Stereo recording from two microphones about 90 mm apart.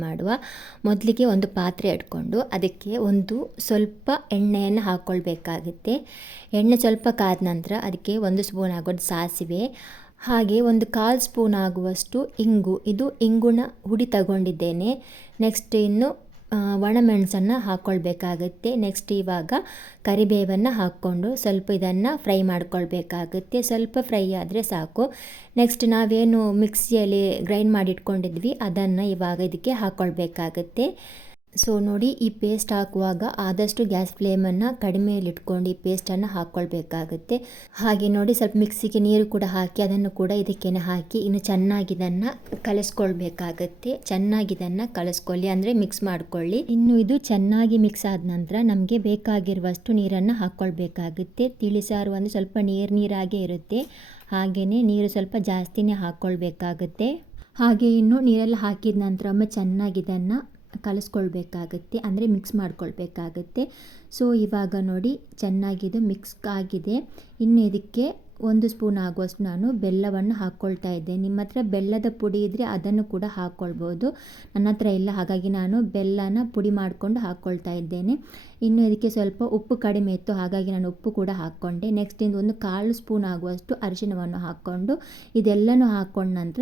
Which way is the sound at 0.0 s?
15° right (ahead or behind).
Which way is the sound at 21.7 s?
25° right (ahead or behind).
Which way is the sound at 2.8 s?
25° right (ahead or behind).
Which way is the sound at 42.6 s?
10° left (ahead or behind).